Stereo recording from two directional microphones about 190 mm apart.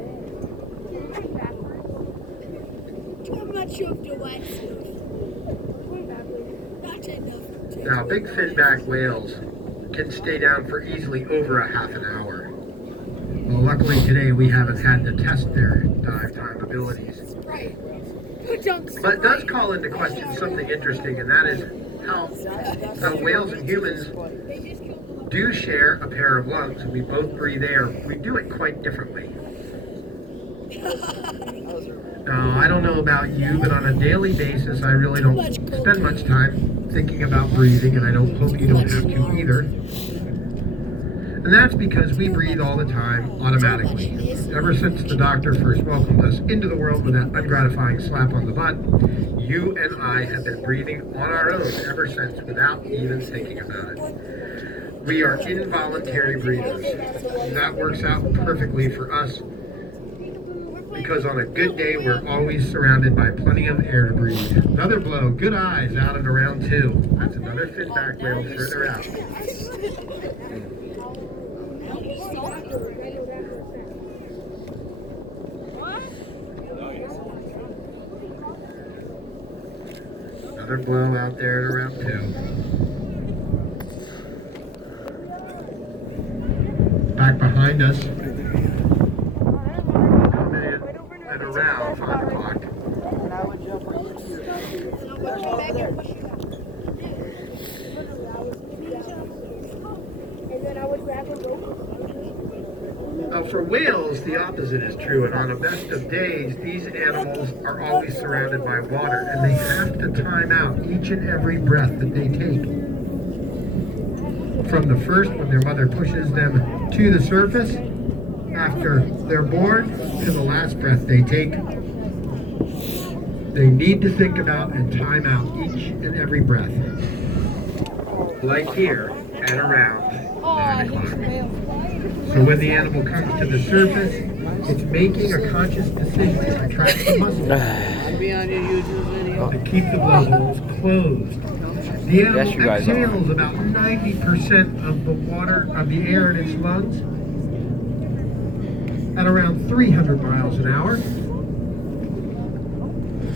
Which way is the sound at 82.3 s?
25° left (ahead or behind).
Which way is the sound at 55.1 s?
55° right (ahead or behind).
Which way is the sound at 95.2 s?
35° left (ahead or behind).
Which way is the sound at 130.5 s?
30° right (ahead or behind).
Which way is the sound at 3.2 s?
45° left (ahead or behind).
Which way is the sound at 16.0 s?
55° right (ahead or behind).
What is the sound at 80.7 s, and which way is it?
Speech, 50° right (ahead or behind).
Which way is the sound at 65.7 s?
55° right (ahead or behind).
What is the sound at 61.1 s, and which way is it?
Speech, 55° right (ahead or behind).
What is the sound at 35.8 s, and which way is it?
Speech, 55° right (ahead or behind).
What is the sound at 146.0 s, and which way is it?
Speech, 35° left (ahead or behind).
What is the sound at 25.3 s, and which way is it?
Speech, 55° right (ahead or behind).